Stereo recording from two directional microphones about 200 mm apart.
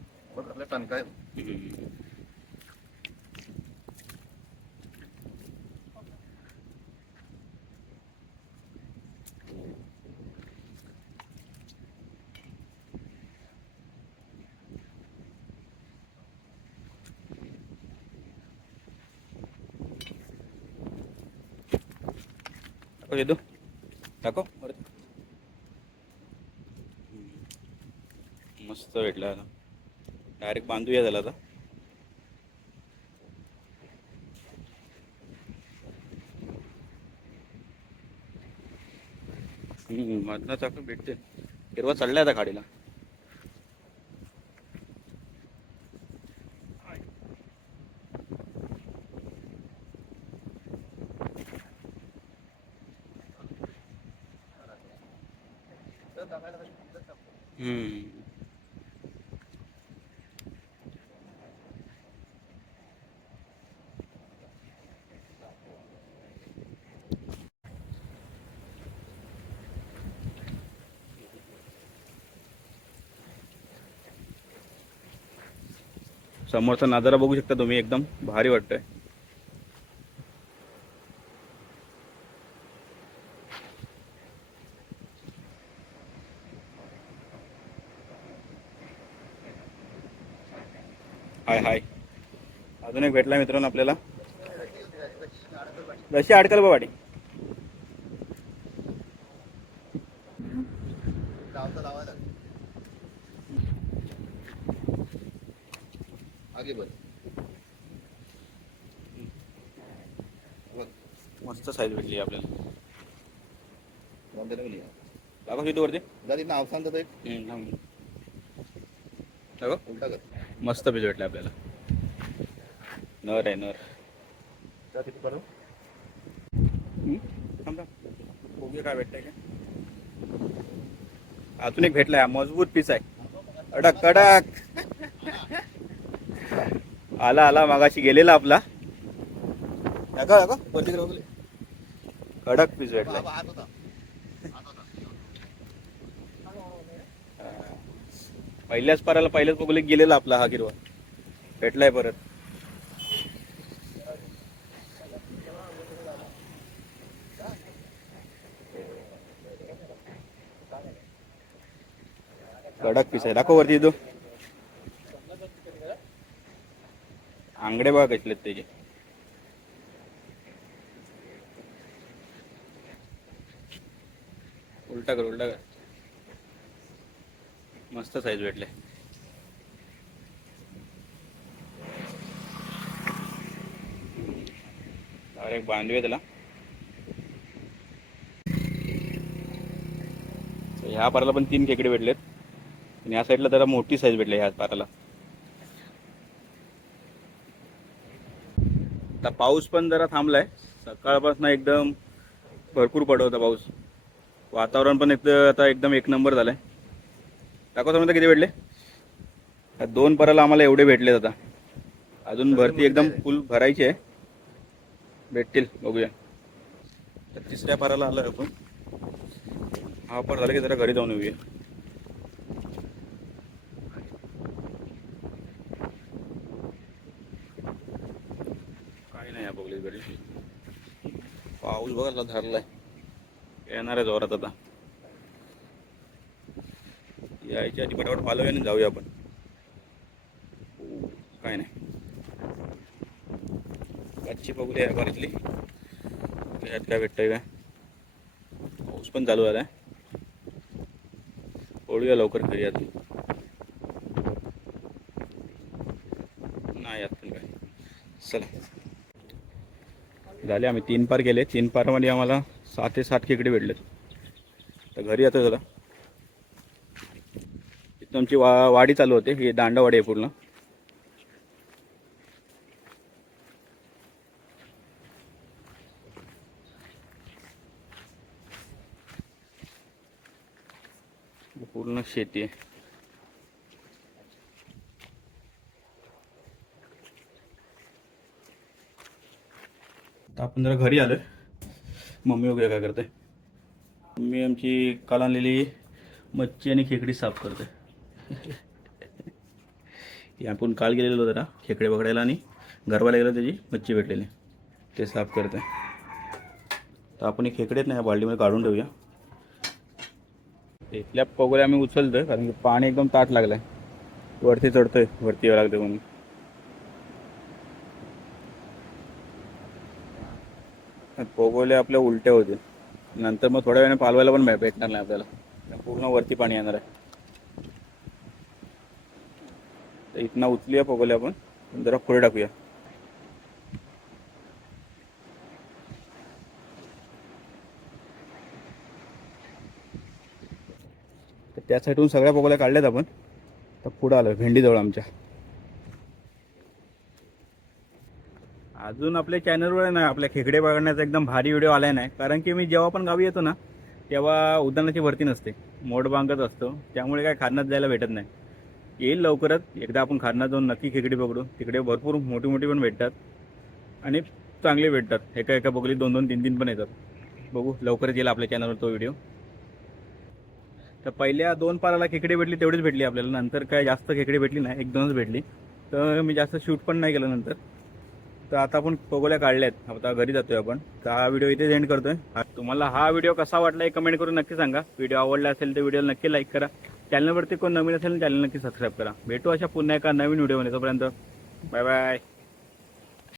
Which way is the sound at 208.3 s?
5° left (ahead or behind).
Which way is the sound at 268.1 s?
5° left (ahead or behind).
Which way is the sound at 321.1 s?
10° left (ahead or behind).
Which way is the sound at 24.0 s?
Centre (ahead or behind).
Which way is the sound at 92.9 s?
10° left (ahead or behind).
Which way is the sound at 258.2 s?
Centre (ahead or behind).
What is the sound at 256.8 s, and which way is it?
Speech, centre (ahead or behind).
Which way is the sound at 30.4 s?
Centre (ahead or behind).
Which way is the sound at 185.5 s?
5° left (ahead or behind).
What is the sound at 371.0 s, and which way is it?
Speech, 10° left (ahead or behind).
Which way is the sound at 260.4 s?
Centre (ahead or behind).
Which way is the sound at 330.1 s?
10° left (ahead or behind).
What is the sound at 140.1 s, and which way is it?
Speech, 15° left (ahead or behind).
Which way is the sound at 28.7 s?
Centre (ahead or behind).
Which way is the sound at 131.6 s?
5° left (ahead or behind).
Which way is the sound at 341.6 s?
15° left (ahead or behind).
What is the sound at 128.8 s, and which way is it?
Speech, 10° left (ahead or behind).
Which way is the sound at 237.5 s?
10° left (ahead or behind).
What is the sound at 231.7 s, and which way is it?
Speech, 15° left (ahead or behind).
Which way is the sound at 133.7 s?
15° left (ahead or behind).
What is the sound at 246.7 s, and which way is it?
Speech, centre (ahead or behind).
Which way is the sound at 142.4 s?
10° left (ahead or behind).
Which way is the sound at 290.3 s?
Centre (ahead or behind).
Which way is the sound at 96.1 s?
10° left (ahead or behind).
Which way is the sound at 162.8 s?
15° left (ahead or behind).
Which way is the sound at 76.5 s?
Centre (ahead or behind).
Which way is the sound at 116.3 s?
45° right (ahead or behind).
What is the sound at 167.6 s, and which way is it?
Speech, 15° left (ahead or behind).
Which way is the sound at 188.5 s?
50° left (ahead or behind).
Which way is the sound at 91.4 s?
Centre (ahead or behind).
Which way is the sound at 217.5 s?
20° right (ahead or behind).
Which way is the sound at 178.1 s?
Centre (ahead or behind).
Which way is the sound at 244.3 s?
5° left (ahead or behind).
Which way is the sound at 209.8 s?
5° left (ahead or behind).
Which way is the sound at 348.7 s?
15° left (ahead or behind).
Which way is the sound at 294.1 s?
Centre (ahead or behind).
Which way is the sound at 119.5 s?
Centre (ahead or behind).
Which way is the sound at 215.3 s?
5° left (ahead or behind).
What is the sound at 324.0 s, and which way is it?
A man's voice, 15° left (ahead or behind).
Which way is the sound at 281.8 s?
5° left (ahead or behind).